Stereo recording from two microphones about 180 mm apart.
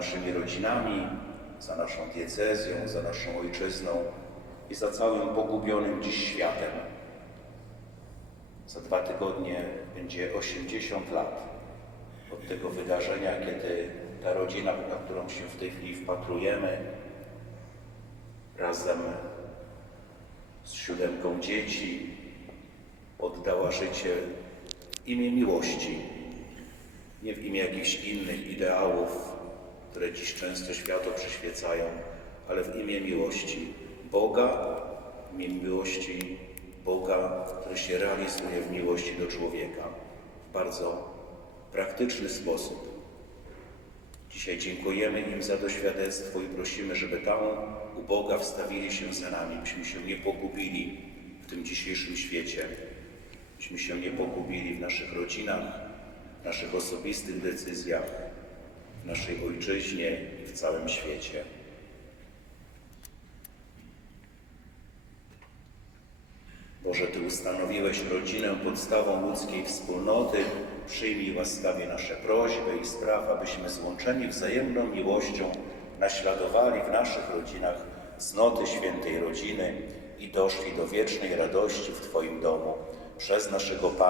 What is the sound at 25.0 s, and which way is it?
A man's voice, 65° left (ahead or behind).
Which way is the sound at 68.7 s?
65° left (ahead or behind).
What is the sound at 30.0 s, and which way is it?
A man's voice, 60° left (ahead or behind).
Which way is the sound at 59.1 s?
65° left (ahead or behind).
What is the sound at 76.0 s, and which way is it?
Speech, 55° left (ahead or behind).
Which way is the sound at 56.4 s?
65° left (ahead or behind).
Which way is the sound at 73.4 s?
90° left.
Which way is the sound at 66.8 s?
65° left (ahead or behind).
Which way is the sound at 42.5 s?
60° left (ahead or behind).